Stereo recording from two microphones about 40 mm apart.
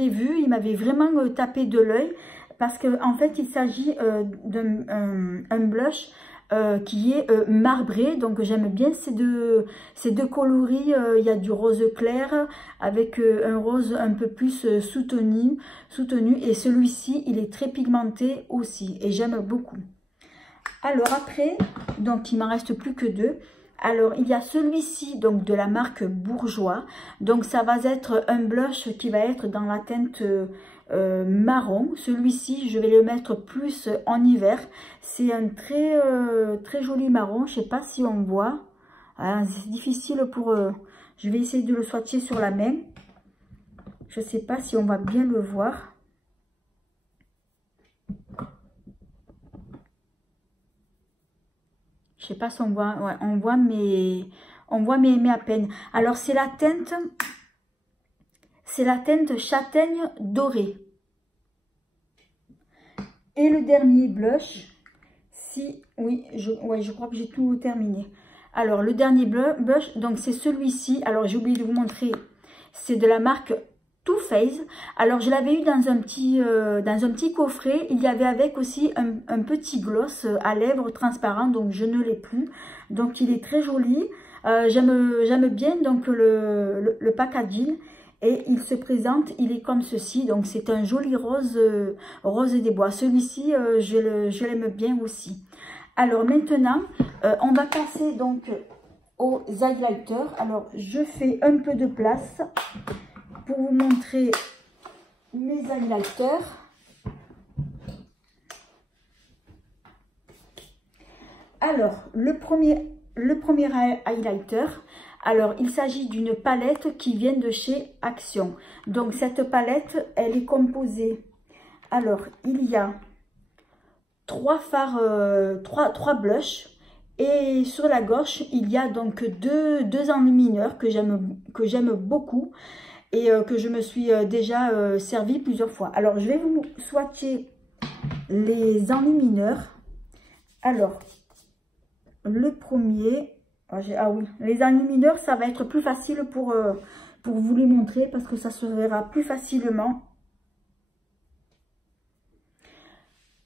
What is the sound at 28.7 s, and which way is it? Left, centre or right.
Speech, right.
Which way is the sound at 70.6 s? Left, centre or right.
Centre.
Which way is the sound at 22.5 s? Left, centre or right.
Centre.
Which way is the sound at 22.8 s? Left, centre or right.
Centre.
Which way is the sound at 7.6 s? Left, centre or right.
Right.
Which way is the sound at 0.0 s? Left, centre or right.
Right.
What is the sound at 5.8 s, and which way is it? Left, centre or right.
A woman's voice, right.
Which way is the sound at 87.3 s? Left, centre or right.
Right.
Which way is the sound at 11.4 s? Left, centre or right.
Right.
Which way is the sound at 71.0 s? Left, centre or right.
Right.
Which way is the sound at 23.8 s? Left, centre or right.
Right.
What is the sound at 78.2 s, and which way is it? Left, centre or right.
A woman's voice, right.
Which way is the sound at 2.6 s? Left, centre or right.
Right.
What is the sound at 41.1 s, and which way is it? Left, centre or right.
Speech, right.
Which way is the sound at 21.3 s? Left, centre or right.
Left.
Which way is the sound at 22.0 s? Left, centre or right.
Left.